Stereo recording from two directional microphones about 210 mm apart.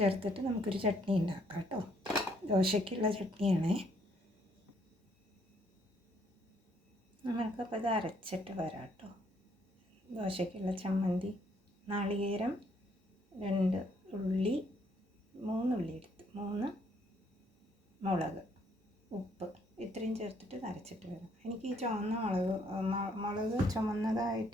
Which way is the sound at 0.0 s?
25° right (ahead or behind).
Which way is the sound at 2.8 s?
25° right (ahead or behind).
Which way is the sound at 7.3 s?
25° right (ahead or behind).